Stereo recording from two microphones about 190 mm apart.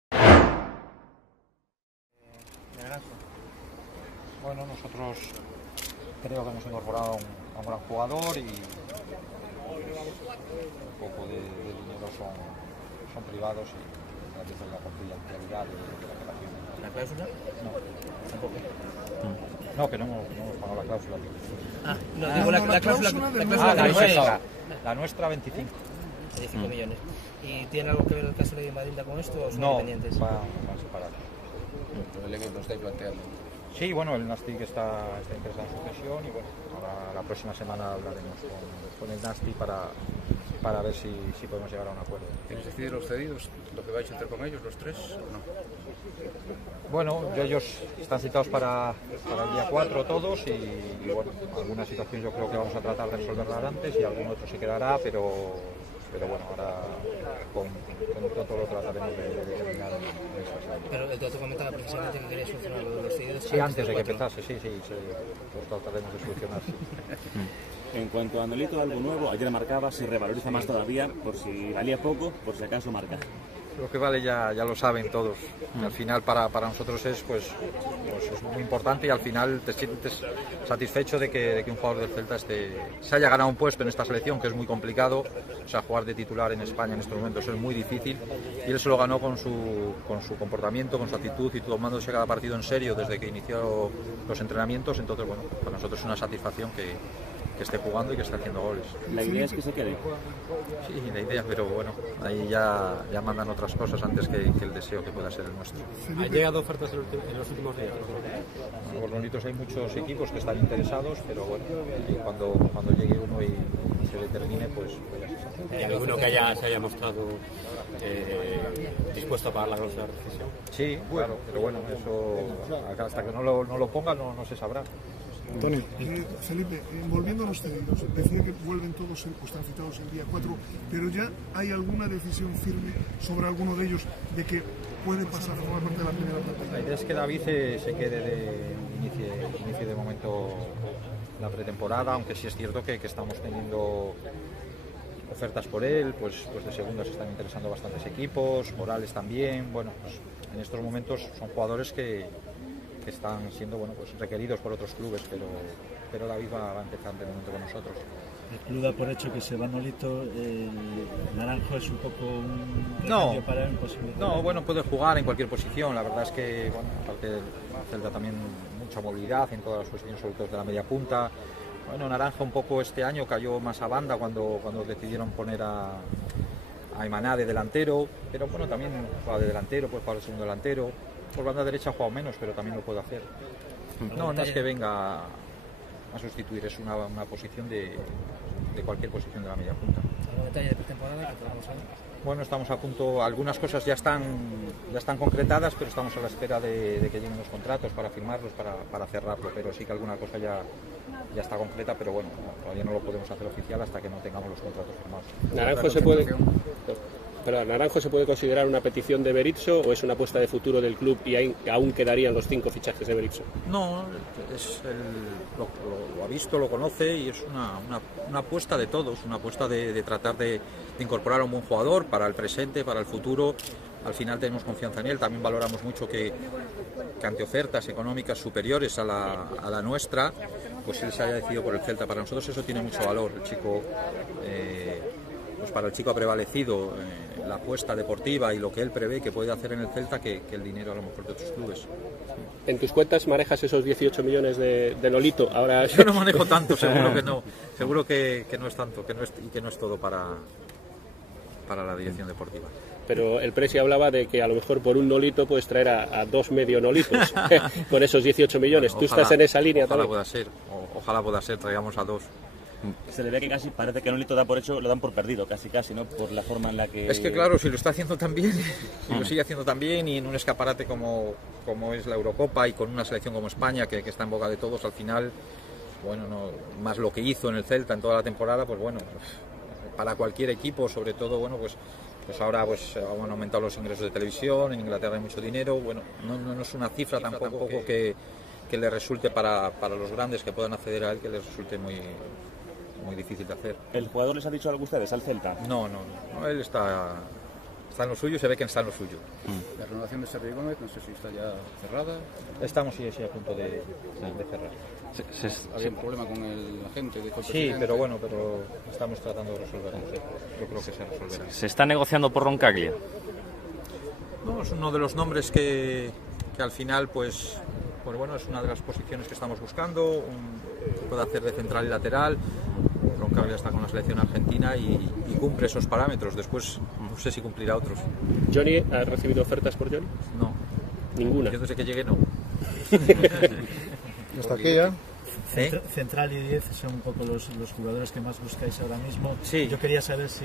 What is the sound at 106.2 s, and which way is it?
A man's voice, 25° right (ahead or behind).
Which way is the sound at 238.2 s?
5° left (ahead or behind).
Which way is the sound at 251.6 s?
Centre (ahead or behind).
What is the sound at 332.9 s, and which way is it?
Speech, 20° right (ahead or behind).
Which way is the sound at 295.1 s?
40° right (ahead or behind).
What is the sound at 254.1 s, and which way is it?
Speech, 15° right (ahead or behind).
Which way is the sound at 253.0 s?
20° right (ahead or behind).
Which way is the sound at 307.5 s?
5° left (ahead or behind).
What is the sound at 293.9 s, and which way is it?
A man's voice, 35° right (ahead or behind).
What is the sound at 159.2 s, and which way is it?
Speech, 40° right (ahead or behind).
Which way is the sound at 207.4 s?
30° right (ahead or behind).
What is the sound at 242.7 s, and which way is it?
Speech, 20° right (ahead or behind).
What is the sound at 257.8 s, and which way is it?
Speech, 35° right (ahead or behind).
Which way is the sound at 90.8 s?
10° left (ahead or behind).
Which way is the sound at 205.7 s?
35° right (ahead or behind).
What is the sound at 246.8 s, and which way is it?
Speech, 10° left (ahead or behind).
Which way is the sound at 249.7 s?
15° left (ahead or behind).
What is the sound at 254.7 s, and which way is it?
Speech, 30° right (ahead or behind).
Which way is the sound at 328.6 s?
25° right (ahead or behind).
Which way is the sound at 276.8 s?
5° left (ahead or behind).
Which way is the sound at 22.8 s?
30° right (ahead or behind).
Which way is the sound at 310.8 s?
5° left (ahead or behind).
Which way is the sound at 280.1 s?
5° left (ahead or behind).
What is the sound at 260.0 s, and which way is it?
Speech, centre (ahead or behind).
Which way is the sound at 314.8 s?
Centre (ahead or behind).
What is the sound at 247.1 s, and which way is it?
Speech, centre (ahead or behind).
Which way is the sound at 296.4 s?
Centre (ahead or behind).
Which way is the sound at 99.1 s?
40° right (ahead or behind).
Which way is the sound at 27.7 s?
15° right (ahead or behind).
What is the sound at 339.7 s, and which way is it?
Speech, 40° right (ahead or behind).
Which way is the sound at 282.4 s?
5° left (ahead or behind).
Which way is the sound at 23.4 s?
15° right (ahead or behind).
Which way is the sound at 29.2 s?
Centre (ahead or behind).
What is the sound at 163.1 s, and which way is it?
Speech, centre (ahead or behind).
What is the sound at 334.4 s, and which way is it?
Speech, 25° left (ahead or behind).